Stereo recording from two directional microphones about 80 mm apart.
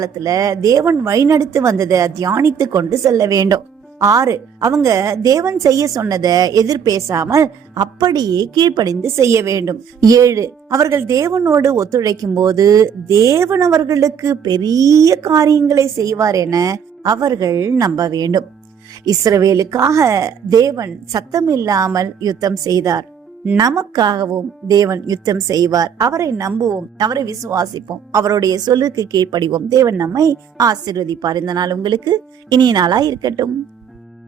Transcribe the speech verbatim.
காலத்துல தேவன் வழிநடத்தி வந்ததை தியானித்து கொண்டு செல்ல வேண்டும். ஆறு, அவங்க தேவன் செய்ய சொன்னதை எதிர்பேசாமல் அப்படியே கீழ்ப்படிந்து செய்ய வேண்டும். ஏழு, அவர்கள் தேவனோடு ஒத்துழைக்கும் போது தேவன் அவர்களுக்கு பெரிய காரியங்களை செய்வார் என அவர்கள் நம்ப வேண்டும். இஸ்ரவேலுக்காக தேவன் சத்தம் இல்லாமல் யுத்தம் செய்தார். நமக்காகவும் தேவன் யுத்தம் செய்வார். அவரை நம்புவோம், அவரை விசுவாசிப்போம், அவருடைய சொல்லுக்கு கீழ்ப்படிவோம். தேவன் நம்மை ஆசீர்வதிப்பார். இந்த நாள் உங்களுக்கு இனிய நாளா இருக்கட்டும்.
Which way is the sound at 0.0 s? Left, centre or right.
Right.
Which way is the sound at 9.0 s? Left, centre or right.
Right.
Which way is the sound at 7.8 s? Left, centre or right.
Right.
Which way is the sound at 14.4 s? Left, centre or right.
Right.